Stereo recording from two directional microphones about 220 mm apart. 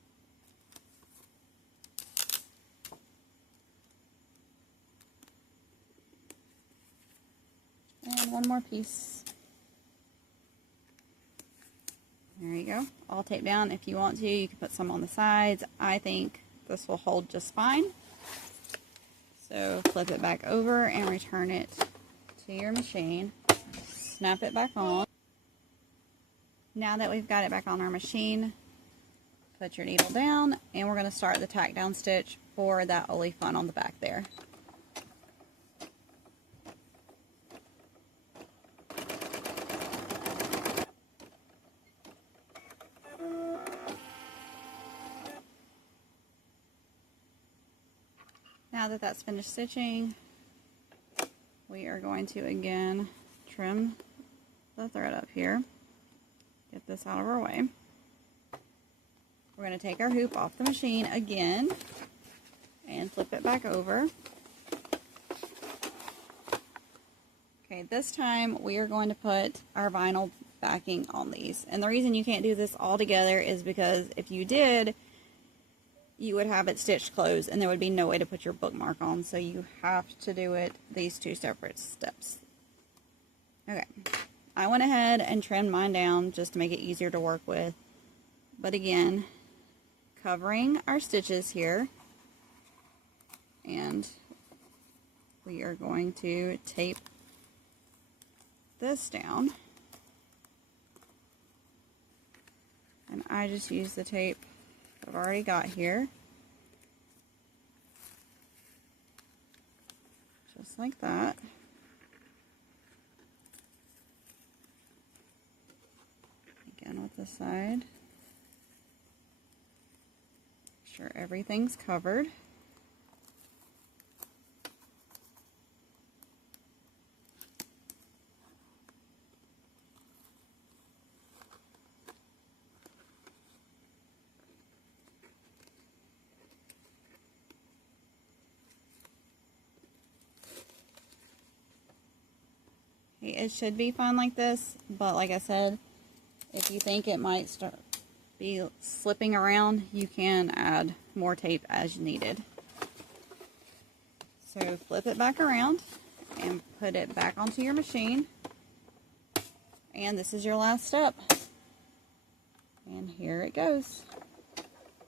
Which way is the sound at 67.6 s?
40° right (ahead or behind).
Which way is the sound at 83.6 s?
35° right (ahead or behind).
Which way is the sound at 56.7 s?
35° right (ahead or behind).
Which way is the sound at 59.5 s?
35° right (ahead or behind).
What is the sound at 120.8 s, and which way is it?
Speech, 40° right (ahead or behind).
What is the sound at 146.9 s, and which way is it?
Speech, 25° right (ahead or behind).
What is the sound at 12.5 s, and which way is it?
Speech, 35° right (ahead or behind).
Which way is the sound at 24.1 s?
30° right (ahead or behind).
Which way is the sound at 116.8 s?
40° right (ahead or behind).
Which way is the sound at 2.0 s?
30° left (ahead or behind).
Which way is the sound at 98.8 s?
35° right (ahead or behind).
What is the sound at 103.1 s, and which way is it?
Speech, 40° right (ahead or behind).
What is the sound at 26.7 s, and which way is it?
Speech, 35° right (ahead or behind).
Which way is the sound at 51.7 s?
35° right (ahead or behind).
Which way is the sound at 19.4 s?
30° right (ahead or behind).